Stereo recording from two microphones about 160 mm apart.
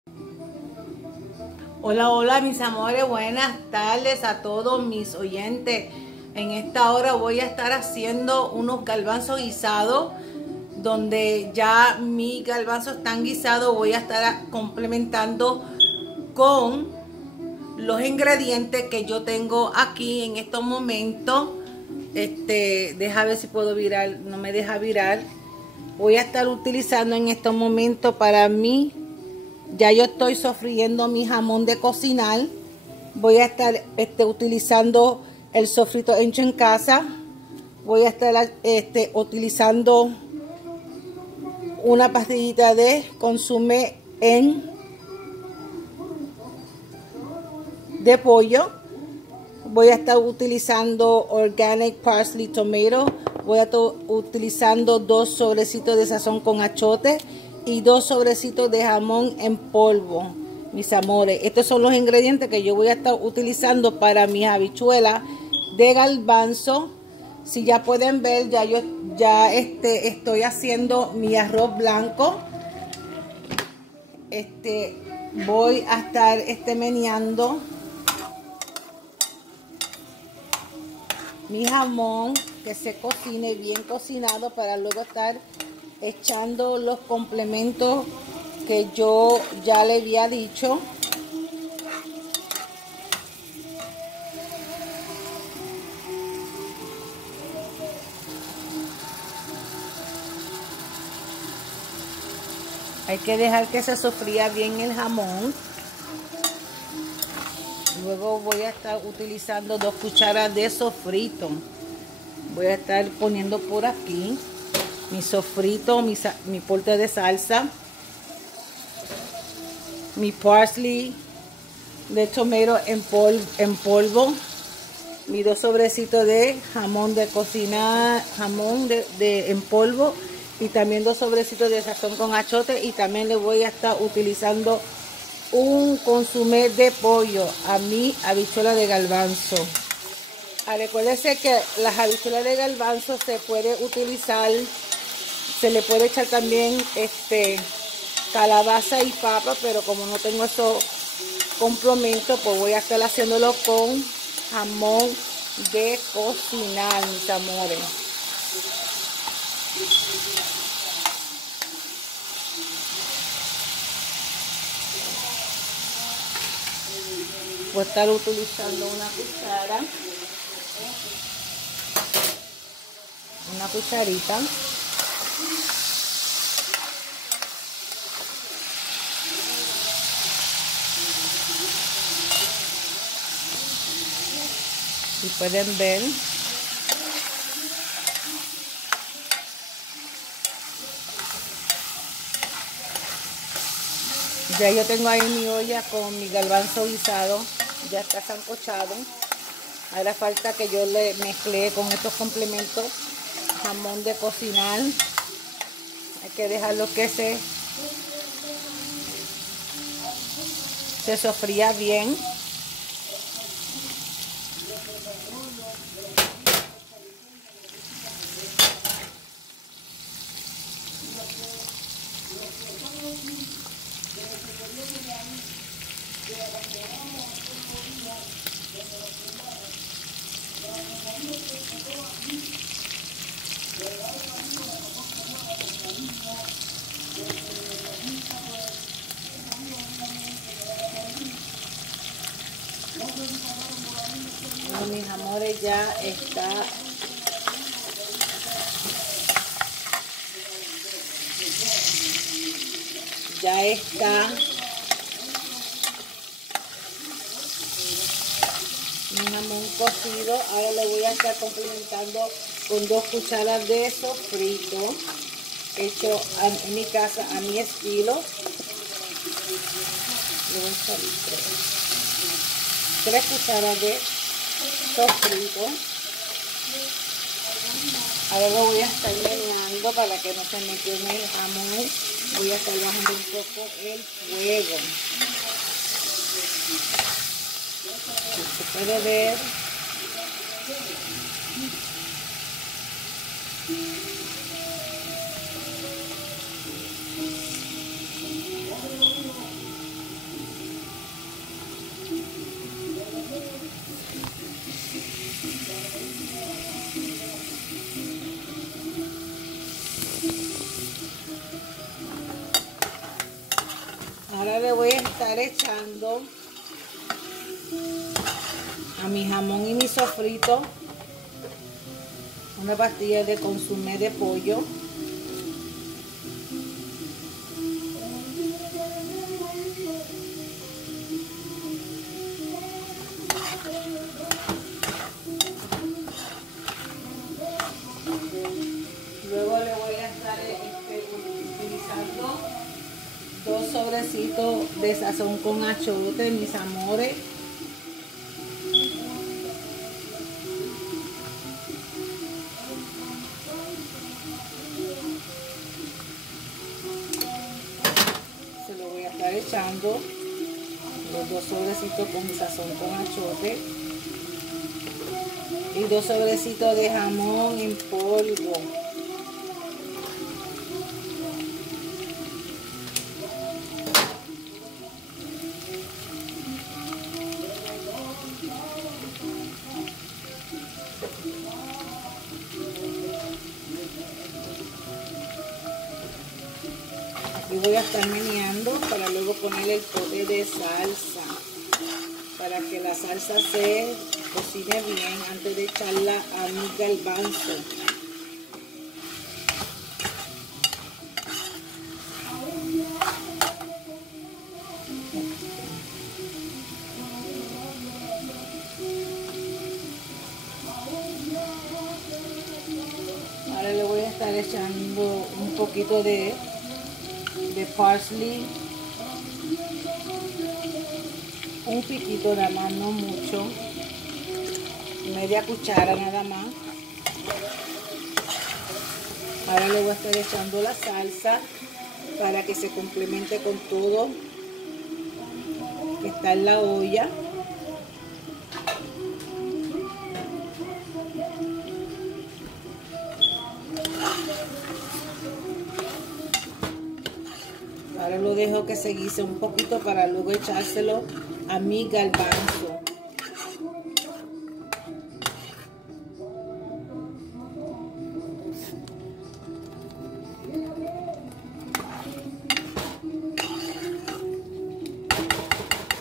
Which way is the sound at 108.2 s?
5° right (ahead or behind).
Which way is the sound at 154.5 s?
20° left (ahead or behind).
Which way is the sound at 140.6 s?
5° left (ahead or behind).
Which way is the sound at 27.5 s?
5° left (ahead or behind).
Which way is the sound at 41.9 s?
25° left (ahead or behind).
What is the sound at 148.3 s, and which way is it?
Speech, 10° left (ahead or behind).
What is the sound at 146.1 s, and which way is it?
Speech, 5° left (ahead or behind).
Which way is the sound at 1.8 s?
5° left (ahead or behind).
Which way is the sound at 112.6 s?
Centre (ahead or behind).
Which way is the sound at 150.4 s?
15° left (ahead or behind).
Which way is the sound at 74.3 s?
20° left (ahead or behind).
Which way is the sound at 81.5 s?
25° left (ahead or behind).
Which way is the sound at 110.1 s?
Centre (ahead or behind).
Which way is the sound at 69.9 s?
20° left (ahead or behind).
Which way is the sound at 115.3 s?
5° left (ahead or behind).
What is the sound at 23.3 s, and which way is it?
A woman's voice, 10° left (ahead or behind).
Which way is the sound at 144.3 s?
10° left (ahead or behind).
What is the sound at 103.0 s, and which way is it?
Speech, 10° right (ahead or behind).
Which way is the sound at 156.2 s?
10° left (ahead or behind).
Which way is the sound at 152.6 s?
10° left (ahead or behind).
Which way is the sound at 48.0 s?
25° left (ahead or behind).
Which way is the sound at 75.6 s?
20° left (ahead or behind).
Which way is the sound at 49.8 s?
20° left (ahead or behind).